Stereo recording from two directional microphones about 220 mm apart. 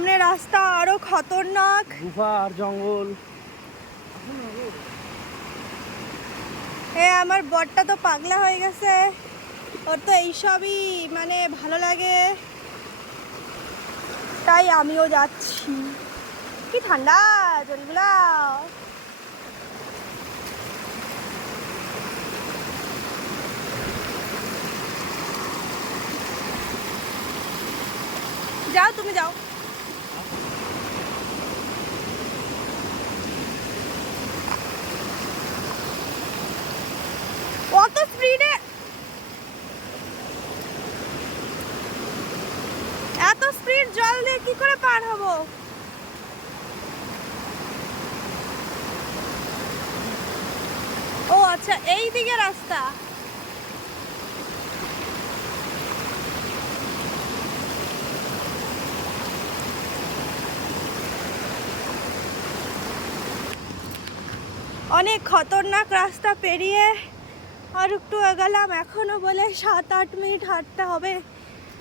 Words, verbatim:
সামনে রাস্তা আরো খতরনাক, গুফা আর জঙ্গল। এ আমার বরটা তো পাগলা হয়ে গেছে, ওর তো এইসবই মানে ভালো লাগে, তাই আমিও যাচ্ছি। কি ঠান্ডা জলগুলা। যাও তুমি যাও। অত স্পিডে এত স্পিড জল দিয়ে কি করে পার হব? ও আচ্ছা, এই দিকে রাস্তা। অনেক খতরনাক রাস্তা পেরিয়ে আর একটু এগোলাম, এখনো বলে সাত আট মিনিট হাঁটতে হবে।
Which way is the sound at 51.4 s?
10° left (ahead or behind).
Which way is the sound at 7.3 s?
10° left (ahead or behind).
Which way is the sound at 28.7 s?
5° right (ahead or behind).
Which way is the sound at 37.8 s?
5° right (ahead or behind).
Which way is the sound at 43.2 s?
5° right (ahead or behind).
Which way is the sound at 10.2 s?
20° left (ahead or behind).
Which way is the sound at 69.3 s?
15° left (ahead or behind).